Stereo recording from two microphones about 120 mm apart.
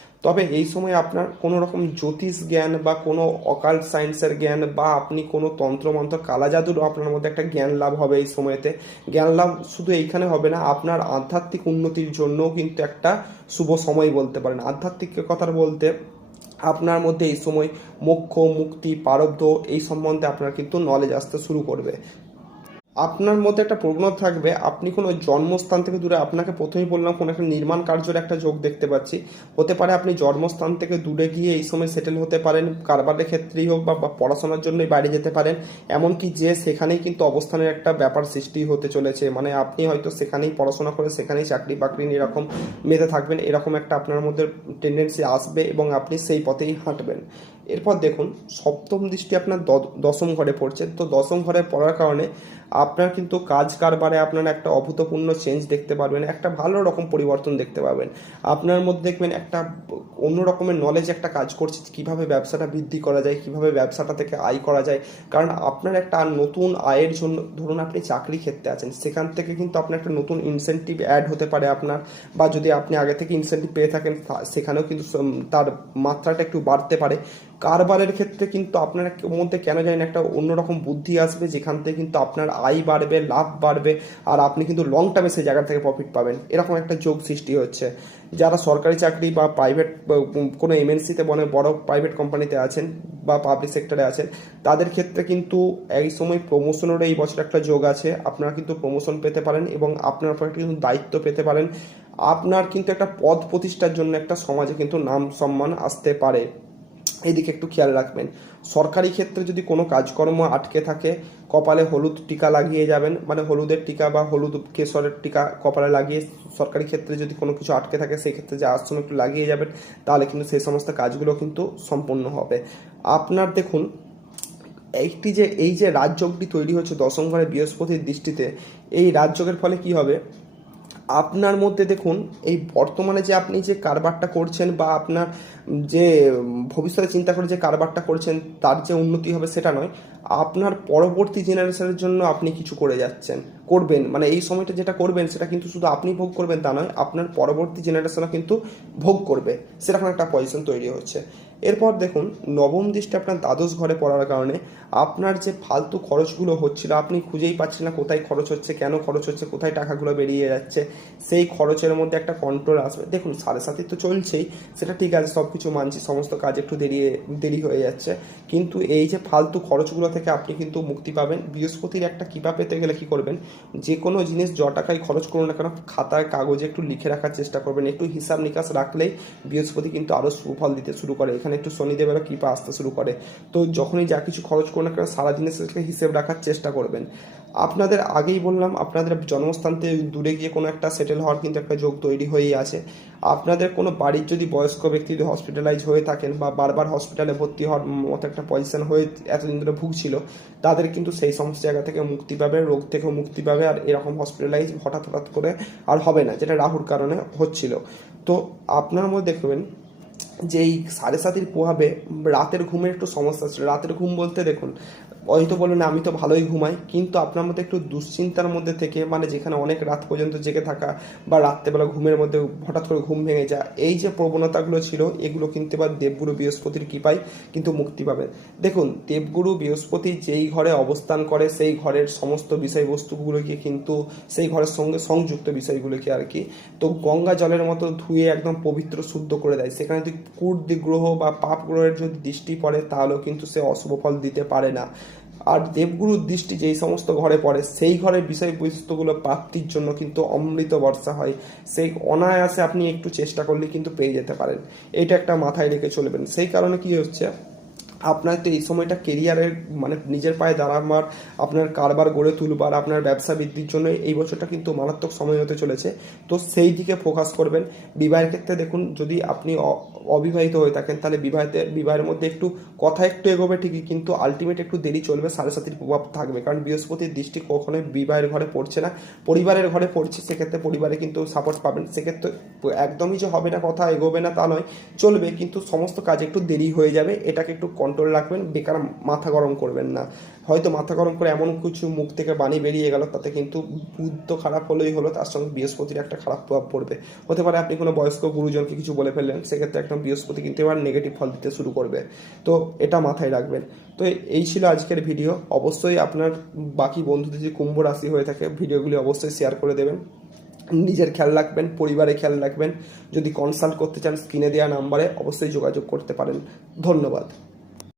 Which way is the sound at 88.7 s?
35° right (ahead or behind).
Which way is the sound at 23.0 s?
30° right (ahead or behind).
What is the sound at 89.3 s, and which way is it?
A man's voice, 20° right (ahead or behind).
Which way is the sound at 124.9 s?
25° right (ahead or behind).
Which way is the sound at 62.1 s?
25° right (ahead or behind).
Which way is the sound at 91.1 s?
25° right (ahead or behind).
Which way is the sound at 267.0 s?
20° right (ahead or behind).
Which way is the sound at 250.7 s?
20° right (ahead or behind).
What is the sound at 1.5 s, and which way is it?
Speech, 20° right (ahead or behind).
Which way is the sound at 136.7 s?
20° right (ahead or behind).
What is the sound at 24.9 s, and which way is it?
Speech, 20° right (ahead or behind).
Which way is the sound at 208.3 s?
30° right (ahead or behind).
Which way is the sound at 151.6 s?
25° right (ahead or behind).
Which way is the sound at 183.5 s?
20° right (ahead or behind).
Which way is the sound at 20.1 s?
20° right (ahead or behind).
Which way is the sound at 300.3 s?
25° right (ahead or behind).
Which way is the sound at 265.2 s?
20° right (ahead or behind).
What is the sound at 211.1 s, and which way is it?
A man's voice, 30° right (ahead or behind).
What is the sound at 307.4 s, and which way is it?
Speech, 25° right (ahead or behind).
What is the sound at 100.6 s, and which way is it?
Speech, 20° right (ahead or behind).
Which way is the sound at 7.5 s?
25° right (ahead or behind).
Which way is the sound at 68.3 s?
35° right (ahead or behind).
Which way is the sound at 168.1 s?
30° right (ahead or behind).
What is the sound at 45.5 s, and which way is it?
Speech, 25° right (ahead or behind).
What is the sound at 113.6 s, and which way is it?
A woman's voice, 25° right (ahead or behind).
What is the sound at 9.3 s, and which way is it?
Speech, 25° right (ahead or behind).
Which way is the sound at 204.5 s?
25° right (ahead or behind).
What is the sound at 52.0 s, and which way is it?
Speech, 20° right (ahead or behind).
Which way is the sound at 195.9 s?
25° right (ahead or behind).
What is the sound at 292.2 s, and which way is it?
Speech, 25° right (ahead or behind).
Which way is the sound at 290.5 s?
30° right (ahead or behind).